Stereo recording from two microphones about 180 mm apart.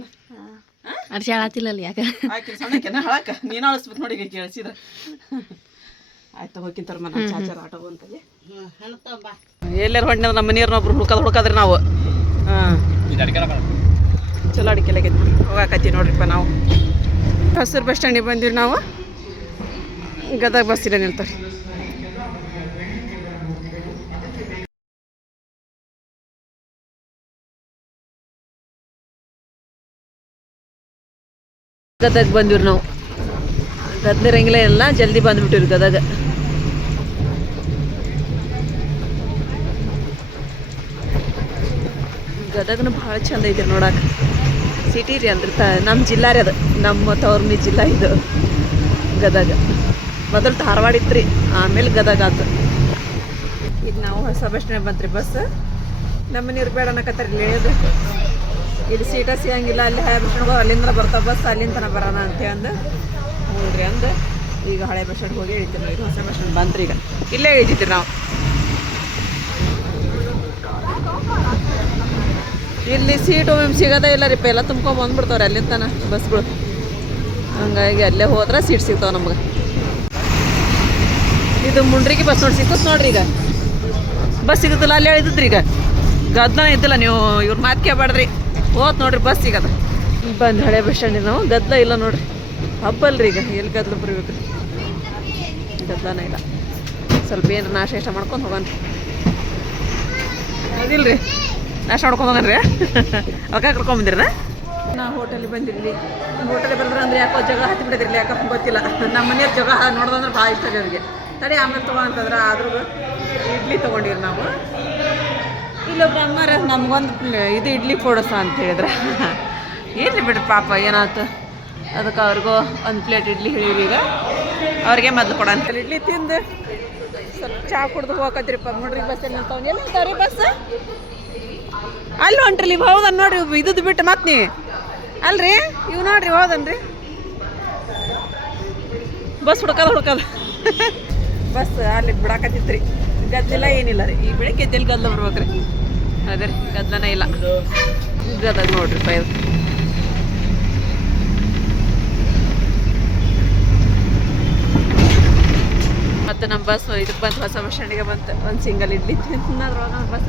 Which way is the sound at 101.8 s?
20° right (ahead or behind).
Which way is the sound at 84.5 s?
15° right (ahead or behind).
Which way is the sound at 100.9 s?
75° right (ahead or behind).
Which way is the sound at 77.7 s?
20° right (ahead or behind).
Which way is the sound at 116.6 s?
30° right (ahead or behind).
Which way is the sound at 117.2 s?
10° right (ahead or behind).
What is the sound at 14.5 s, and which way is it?
Speech, 25° right (ahead or behind).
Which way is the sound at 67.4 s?
15° right (ahead or behind).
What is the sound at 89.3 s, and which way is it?
Speech, 20° right (ahead or behind).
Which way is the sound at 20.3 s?
15° right (ahead or behind).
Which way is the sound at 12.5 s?
15° right (ahead or behind).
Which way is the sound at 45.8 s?
15° right (ahead or behind).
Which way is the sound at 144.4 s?
55° right (ahead or behind).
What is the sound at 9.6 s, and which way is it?
Speech, centre (ahead or behind).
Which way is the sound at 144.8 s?
30° right (ahead or behind).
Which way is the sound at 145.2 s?
10° right (ahead or behind).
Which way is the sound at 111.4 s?
15° right (ahead or behind).